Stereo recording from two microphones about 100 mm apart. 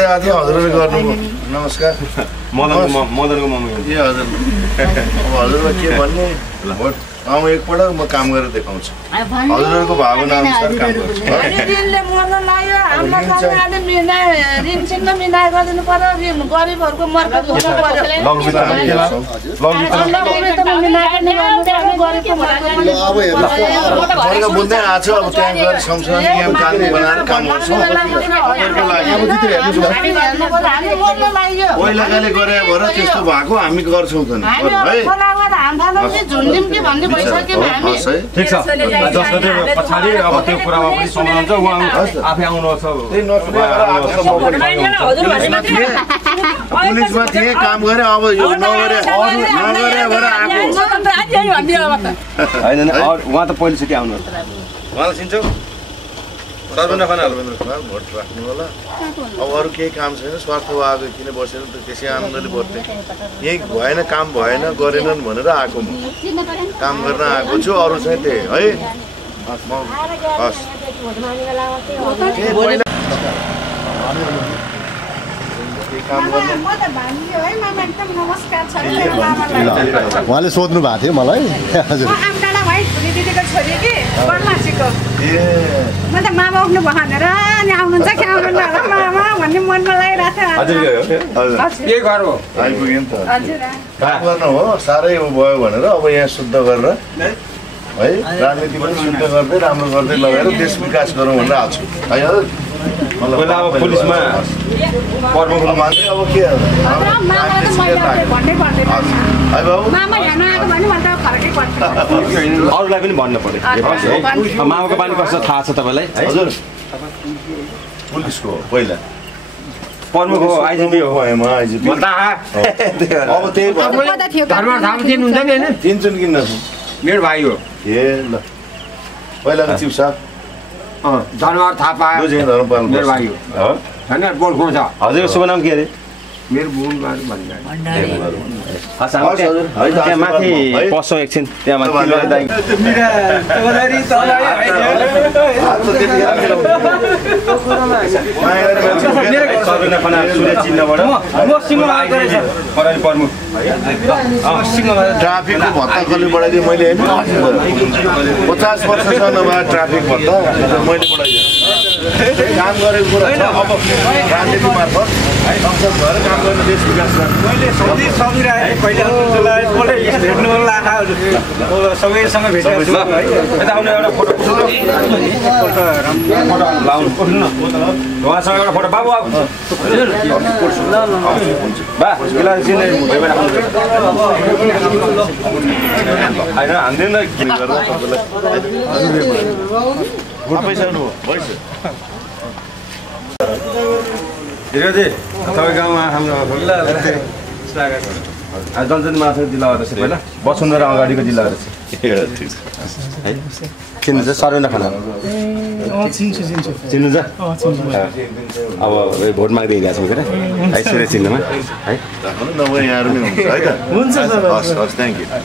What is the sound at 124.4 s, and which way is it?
Speech, centre (ahead or behind).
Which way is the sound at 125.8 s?
20° right (ahead or behind).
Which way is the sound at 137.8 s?
15° right (ahead or behind).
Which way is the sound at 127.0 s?
5° left (ahead or behind).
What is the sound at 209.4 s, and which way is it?
Speech, 55° left (ahead or behind).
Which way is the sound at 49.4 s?
10° left (ahead or behind).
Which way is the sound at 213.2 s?
15° right (ahead or behind).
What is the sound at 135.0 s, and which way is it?
Speech, 10° right (ahead or behind).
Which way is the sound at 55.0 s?
Centre (ahead or behind).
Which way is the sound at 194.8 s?
20° left (ahead or behind).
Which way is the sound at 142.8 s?
5° left (ahead or behind).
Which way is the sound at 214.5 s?
10° left (ahead or behind).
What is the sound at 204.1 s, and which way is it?
A man's voice, 30° left (ahead or behind).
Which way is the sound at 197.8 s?
5° right (ahead or behind).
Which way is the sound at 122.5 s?
30° right (ahead or behind).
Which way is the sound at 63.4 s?
5° left (ahead or behind).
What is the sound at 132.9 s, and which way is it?
Speech, 35° left (ahead or behind).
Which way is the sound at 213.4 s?
10° left (ahead or behind).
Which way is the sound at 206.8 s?
55° left (ahead or behind).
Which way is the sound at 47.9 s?
25° left (ahead or behind).